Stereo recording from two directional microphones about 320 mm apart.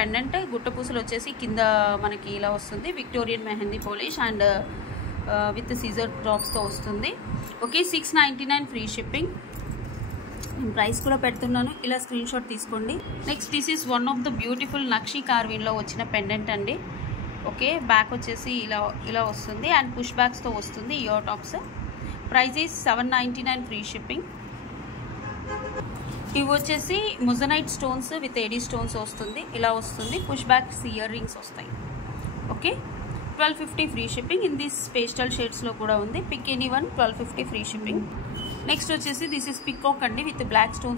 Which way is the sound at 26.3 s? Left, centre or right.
Centre.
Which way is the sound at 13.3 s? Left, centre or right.
Centre.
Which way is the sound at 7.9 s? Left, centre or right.
Centre.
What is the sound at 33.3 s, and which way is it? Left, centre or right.
Speech, centre.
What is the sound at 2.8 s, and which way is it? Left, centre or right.
Speech, centre.